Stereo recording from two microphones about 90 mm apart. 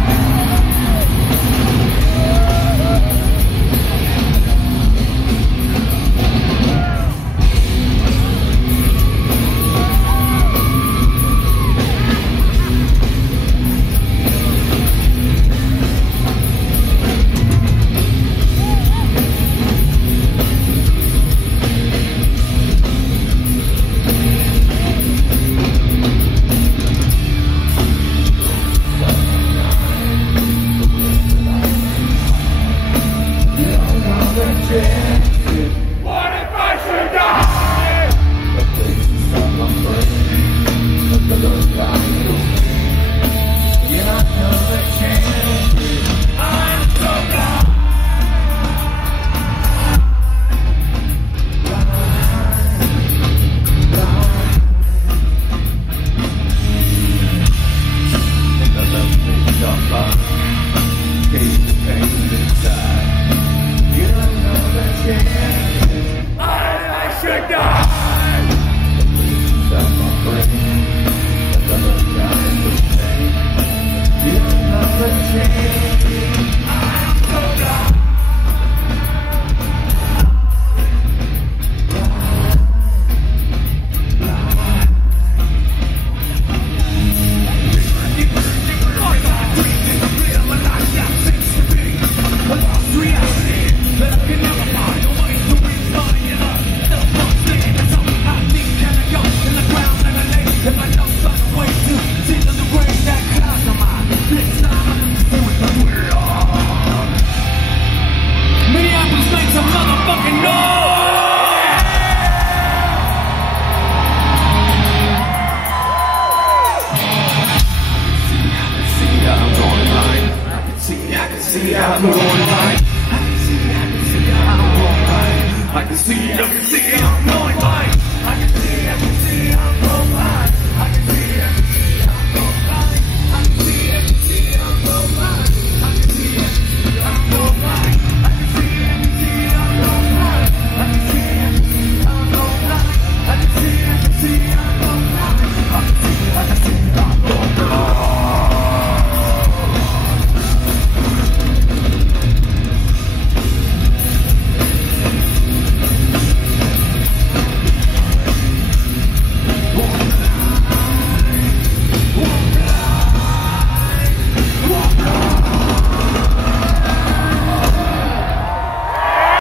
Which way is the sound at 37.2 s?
40° left (ahead or behind).